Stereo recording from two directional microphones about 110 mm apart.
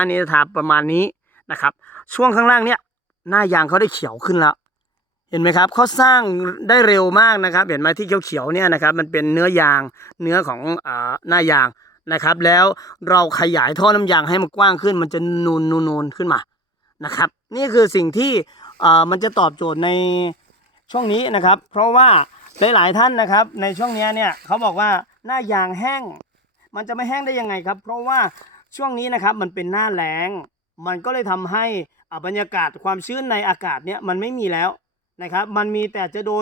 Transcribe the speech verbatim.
อันนี้ทาประมาณนี้นะครับช่วงข้างล่างเนี้ยหน้ายางเขาได้เขียวขึ้นแล้วเห็นไหมครับเขาสร้างได้เร็วมากนะครับเห็นไหมที่เขียวๆเนี่ยนะครับมันเป็นเนื้อยางเนื้อของอ่าหน้ายางนะครับแล้วเราขยายท่อน้ำยางให้มันกว้างขึ้นมันจะนูนนูนขึ้นมานะครับนี่คือสิ่งที่อ่ามันจะตอบโจทย์ในช่วงนี้นะครับเพราะว่าหลายๆท่านนะครับในช่วงนี้เนี่ยเขาบอกว่าหน้ายางแห้งมันจะไม่แห้งได้ยังไงครับเพราะว่าช่วงนี้นะครับมันเป็นหน้าแล้งมันก็เลยทำให้บรรยากาศความชื้นในอากาศเนี่ยมันไม่มีแล้วนะครับมันมีแต่จะโดน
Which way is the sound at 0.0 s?
15° left (ahead or behind).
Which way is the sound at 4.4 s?
35° left (ahead or behind).